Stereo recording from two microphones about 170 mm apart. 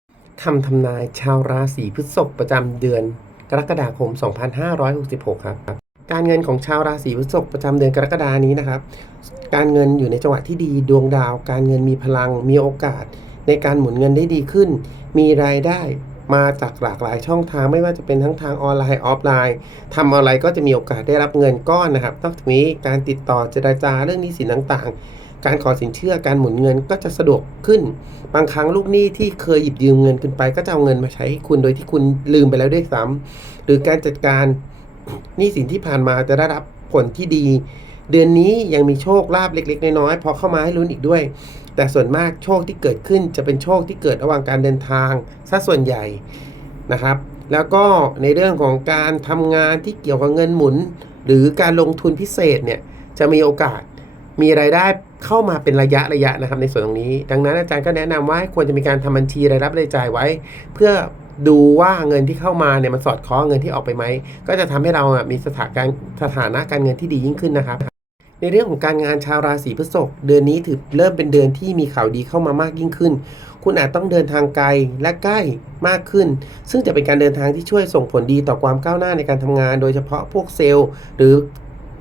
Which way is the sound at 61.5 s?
15° right (ahead or behind).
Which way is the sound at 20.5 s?
25° right (ahead or behind).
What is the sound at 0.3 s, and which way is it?
Speech, 15° right (ahead or behind).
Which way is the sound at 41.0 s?
25° right (ahead or behind).